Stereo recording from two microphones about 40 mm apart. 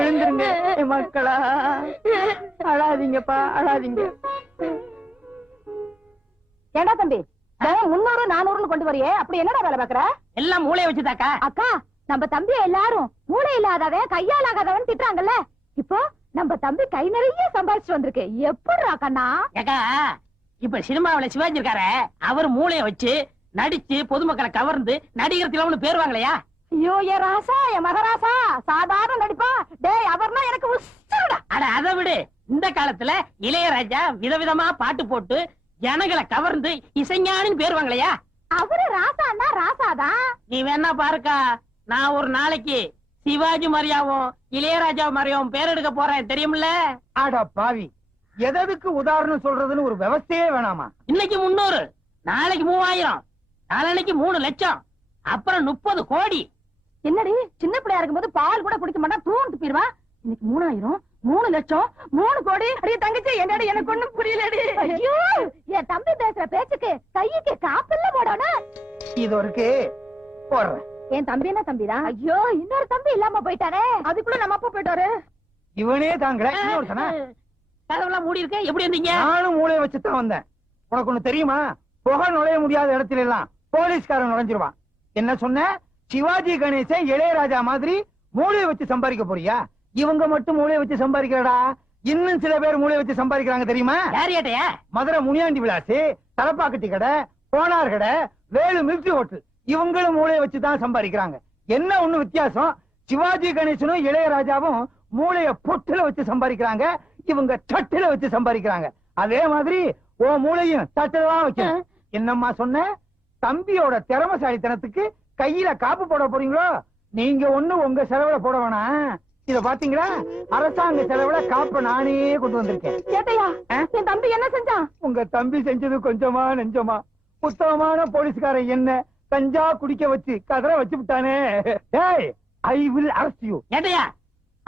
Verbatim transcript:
எழுந்துருங்க மக்களா, அழாதீங்கப்பா அழாதீங்க. ஏண்டா தம்பி முன்னூறு நானூறுன்னு கொண்டு வரையே, அப்படி என்னடா வேலை பாக்குற? எல்லாம் மூளைய வச்சுதாக்கா. அக்கா நம்ம தம்பி எல்லாரும் மூளை இல்லாதவன் கையால் ஆகாதவன் திட்டுறாங்கல்ல, இப்போ நம்ம தம்பி கை நிறைய சம்பாதிச்சு வந்திருக்கு. எப்படிடா கண்ணா? ஏக்கா இப்ப சினிமாவில சிவாஜி இருக்காரு, அவர் மூளைய வச்சு நடிச்சு பொதுமக்களை கவர்ந்து நடிகர் திலகம்னு பேர் வாங்கலையா? ஐயோ ஏ ராசா, என் மகராசா சாதாரண நடிப்பா. டேய் அவர்னா எனக்கு உசுடா. அட அதை விடு, இந்த காலத்துல இளையராஜா விதவிதமா பாட்டு போட்டு ஜனங்களை கவர்ந்து இசைஞானின்னு பேர் வாங்கலையா? அவரு ராசான்னா ராசாதான். நீ வேணா பாருக்கா, நான் ஒரு நாளைக்கு சிவாஜி மாதிரியாவும் இளையராஜா மாதிரியாவும் பேர் எடுக்க போறேன் தெரியுமில்ல? ஆடா பாவி, எதற்கு உதாரணம் சொல்றதுன்னு ஒரு விவசாயே வேணாமா? இன்னைக்கு முன்னூறு, நாளைக்கு மூவாயிரம், நாளைக்கு மூணு லட்சம், அப்புறம் முப்பது கோடி. என்னடி சின்ன பிள்ளையா இருக்கும்போது பால் கூட குடிக்க மாட்டான், தூண்டு போயிருவா. இன்னைக்கு மூணாயிரம், மூணு லட்சம், மூணு கோடி. அடியே தங்கச்சி என்னடி எனக்கு ஒண்ணும் புரியலடி. ஐயோ என் தம்பி பேசுற பேச்சுக்கு கைக்கு காப்பில்ல போடணும். இது ஒருக்கு போடுறேன். என் தம்பி என்ன தம்பிதான்? ஐயோ இன்னொரு தம்பி இல்லாம போயிட்டாரே, அதுக்குள்ள நம்ம அப்பா போயிட்டாரு. இவனே தாங்கல கதவெல்லாம் மூடி இருக்க. எப்படி இருந்தீங்க? நானும் மூளைய வச்சுதான் வந்தேன். உனக்கு ஒண்ணு தெரியுமா? புகை நுழைய முடியாத இடத்துல எல்லாம் போலீஸ்காரன் நுழைஞ்சிருவான். என்ன சொன்ன? சிவாஜி கணேசன் இளையராஜா மாதிரி மூளைய வச்சு சம்பாதிக்க போறியா? இவங்க மட்டும் மூளைய வச்சு சம்பாதிக்கிறடா, இன்னும் சில பேர் மூளைய வச்சு சம்பாதிக்கிறாங்க தெரியுமா? மதுரை முனியாண்டி விலாசி, தலப்பாக்கட்டி கடை, கோனார் கடை, வேலு மில்ட்ரி ஹோட்டல், இவங்களும் மூளைய வச்சுதான் சம்பாதிக்கிறாங்க. என்ன ஒண்ணு வித்தியாசம்? சிவாஜி கணேசனும் இளையராஜாவும் மூளைய பொட்டுல வச்சு சம்பாதிக்கிறாங்க, இவங்க தட்டுல வச்சு சம்பாதிக்கிறாங்க. அதே மாதிரி ஓ மூளையும் தட்டுலதான் வைக்கணும். என்னம்மா சொன்ன? தம்பியோட திறமசாலித்தனத்துக்கு கையில காப்பு போட போறீங்களோ? நீங்க ஒண்ணு உங்க செலவுல போட வேணாம். இத பாத்தீங்களா, அரசாங்க செலவுல காப்ப நானே கொண்டு வந்திருக்கேன். கேட்டையா என் தம்பி என்ன செஞ்சான்? உங்க தம்பி செஞ்சது கொஞ்சமா நெஞ்சமா? உத்தமமான போலீஸ்காரன் என்ன கஞ்சா குடிக்க வச்சு கதற வச்சு விட்டானே. I will arrest you. கேட்டையா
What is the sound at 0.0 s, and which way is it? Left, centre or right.
Music, right.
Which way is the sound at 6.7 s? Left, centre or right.
Right.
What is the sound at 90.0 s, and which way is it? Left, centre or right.
A man's voice, right.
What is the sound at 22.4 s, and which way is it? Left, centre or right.
A woman's voice, right.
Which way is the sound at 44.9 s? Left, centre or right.
Right.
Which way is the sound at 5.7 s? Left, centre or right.
Right.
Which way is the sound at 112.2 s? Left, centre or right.
Right.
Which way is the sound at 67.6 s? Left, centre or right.
Right.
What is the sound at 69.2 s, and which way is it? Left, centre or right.
A man's voice, right.